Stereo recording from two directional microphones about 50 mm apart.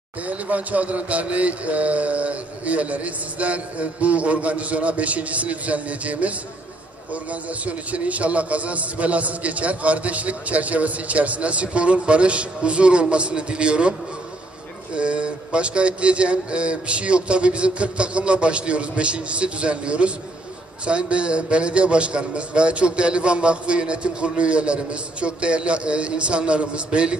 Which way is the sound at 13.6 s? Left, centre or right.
Right.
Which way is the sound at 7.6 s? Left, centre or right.
Right.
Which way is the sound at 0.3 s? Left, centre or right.
Right.